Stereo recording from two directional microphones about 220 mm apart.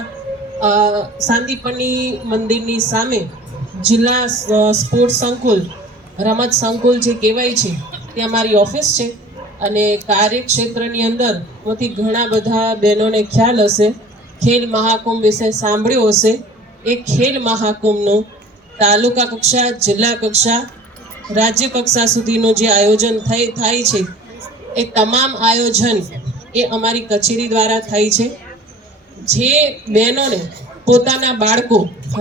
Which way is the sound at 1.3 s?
40° right (ahead or behind).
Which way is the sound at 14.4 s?
30° right (ahead or behind).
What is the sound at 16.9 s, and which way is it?
Speech, 30° right (ahead or behind).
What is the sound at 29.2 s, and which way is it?
Speech, 30° right (ahead or behind).